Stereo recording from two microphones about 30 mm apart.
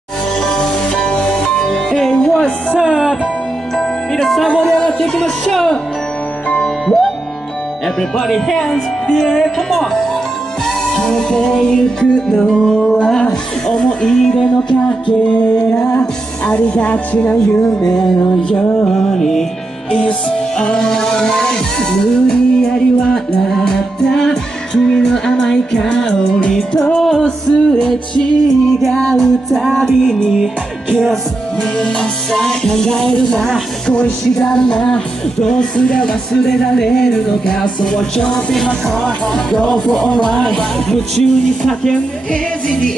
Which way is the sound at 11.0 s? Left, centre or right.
Left.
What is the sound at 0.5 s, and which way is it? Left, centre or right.
Music, left.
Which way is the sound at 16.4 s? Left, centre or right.
Left.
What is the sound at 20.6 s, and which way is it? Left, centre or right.
Music, left.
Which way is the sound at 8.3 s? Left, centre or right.
Centre.